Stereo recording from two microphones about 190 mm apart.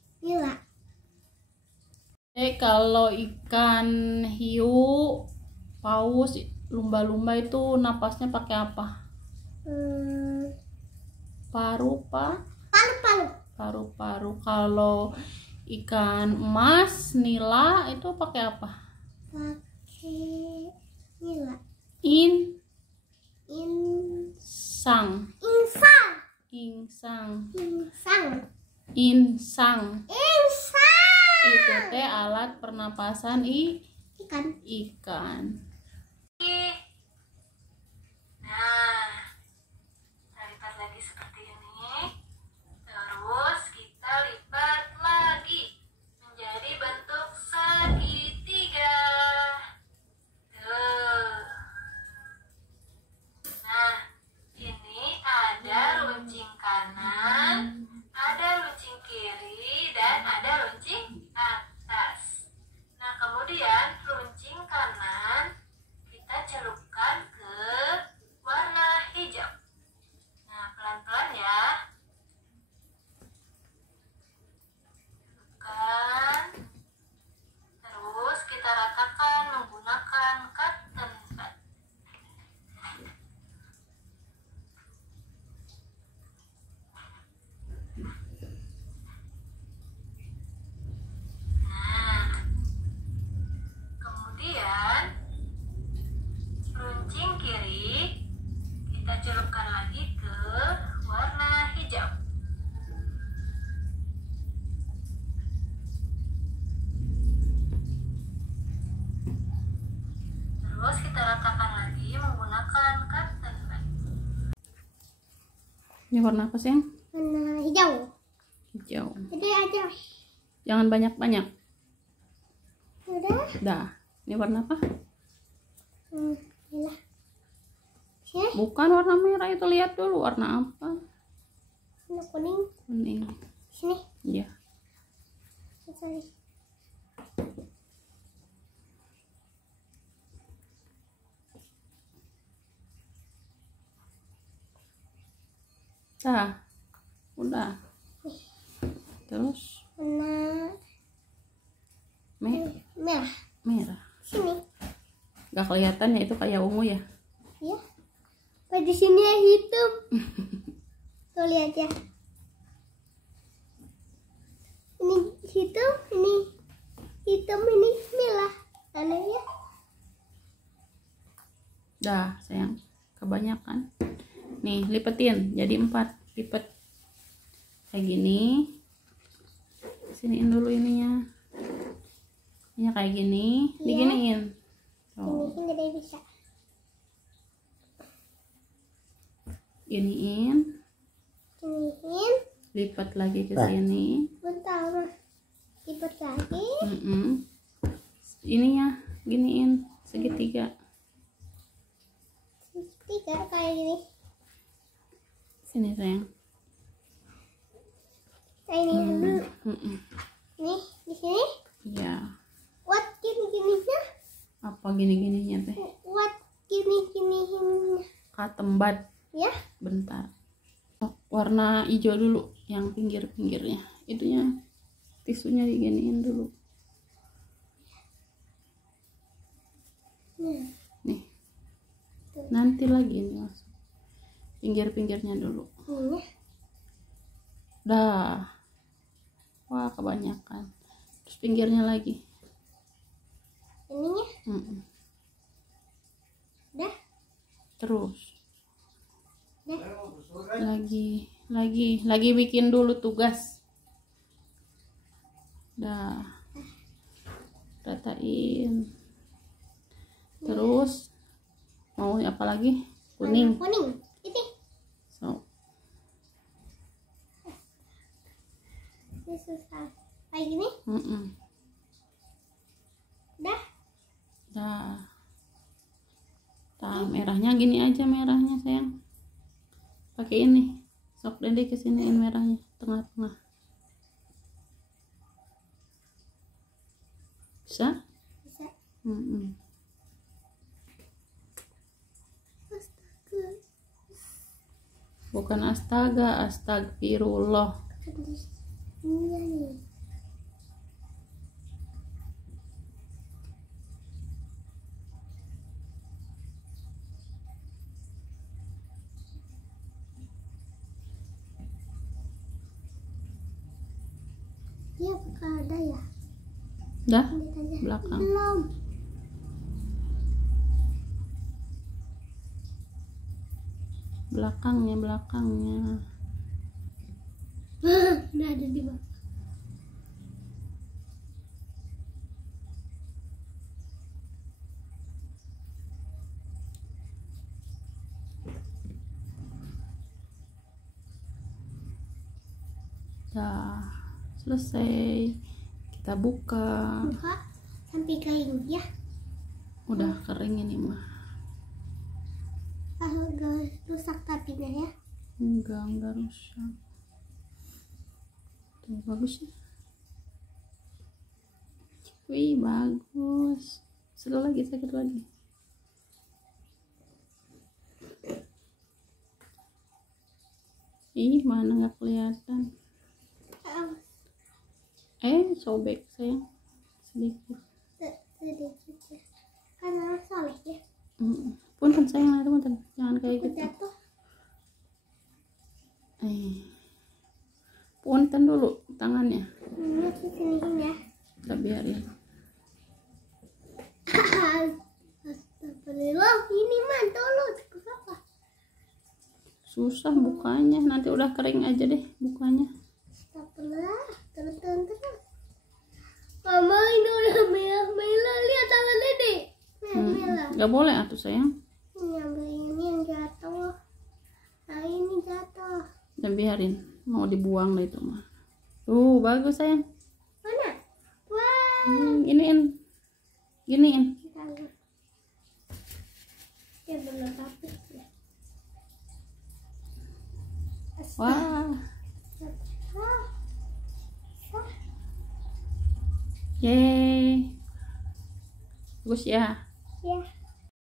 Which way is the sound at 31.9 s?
25° left (ahead or behind).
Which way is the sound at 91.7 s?
20° left (ahead or behind).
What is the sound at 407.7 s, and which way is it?
Child singing, 60° right (ahead or behind).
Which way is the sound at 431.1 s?
20° left (ahead or behind).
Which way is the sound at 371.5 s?
25° left (ahead or behind).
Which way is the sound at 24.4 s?
25° left (ahead or behind).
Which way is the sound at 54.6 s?
20° left (ahead or behind).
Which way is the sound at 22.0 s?
25° left (ahead or behind).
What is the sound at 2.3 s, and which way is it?
A woman's voice, 25° left (ahead or behind).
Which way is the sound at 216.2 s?
25° right (ahead or behind).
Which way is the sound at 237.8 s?
25° left (ahead or behind).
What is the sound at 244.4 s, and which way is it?
Speech, 20° left (ahead or behind).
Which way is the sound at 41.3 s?
20° left (ahead or behind).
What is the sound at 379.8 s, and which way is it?
A child's voice, 30° right (ahead or behind).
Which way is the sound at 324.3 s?
25° left (ahead or behind).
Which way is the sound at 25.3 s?
10° right (ahead or behind).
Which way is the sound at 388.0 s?
15° left (ahead or behind).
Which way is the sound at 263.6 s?
30° right (ahead or behind).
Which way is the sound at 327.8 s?
25° right (ahead or behind).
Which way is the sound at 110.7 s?
20° left (ahead or behind).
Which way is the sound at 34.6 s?
20° left (ahead or behind).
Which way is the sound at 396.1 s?
25° right (ahead or behind).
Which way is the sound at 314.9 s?
15° right (ahead or behind).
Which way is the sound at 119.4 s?
25° right (ahead or behind).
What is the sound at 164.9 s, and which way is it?
Child singing, 15° right (ahead or behind).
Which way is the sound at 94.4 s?
20° left (ahead or behind).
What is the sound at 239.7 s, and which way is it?
Speech, 25° left (ahead or behind).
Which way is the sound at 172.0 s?
15° left (ahead or behind).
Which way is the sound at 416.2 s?
20° left (ahead or behind).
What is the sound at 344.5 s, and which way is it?
A woman's voice, 20° left (ahead or behind).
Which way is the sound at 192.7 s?
10° left (ahead or behind).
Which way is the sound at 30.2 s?
15° right (ahead or behind).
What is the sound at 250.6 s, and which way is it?
Speech, 25° left (ahead or behind).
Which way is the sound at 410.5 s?
20° left (ahead or behind).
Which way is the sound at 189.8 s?
10° left (ahead or behind).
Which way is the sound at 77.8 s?
20° left (ahead or behind).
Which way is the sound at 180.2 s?
10° left (ahead or behind).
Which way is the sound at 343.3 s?
25° left (ahead or behind).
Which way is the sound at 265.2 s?
20° left (ahead or behind).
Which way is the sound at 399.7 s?
20° left (ahead or behind).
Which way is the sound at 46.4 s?
20° left (ahead or behind).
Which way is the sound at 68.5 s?
20° left (ahead or behind).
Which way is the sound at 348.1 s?
30° right (ahead or behind).